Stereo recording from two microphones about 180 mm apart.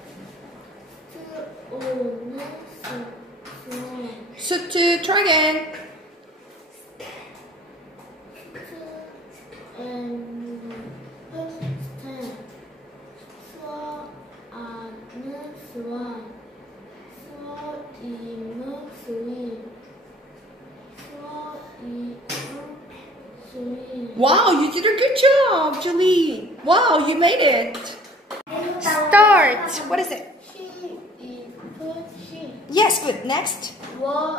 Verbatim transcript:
수트. Try again. Wow, you did a good job, Julie. Wow, you made it. Start. What is it? Yes, good. Next.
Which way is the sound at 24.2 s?
30° right (ahead or behind).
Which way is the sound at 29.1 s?
10° right (ahead or behind).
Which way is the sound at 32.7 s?
25° left (ahead or behind).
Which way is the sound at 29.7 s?
Centre (ahead or behind).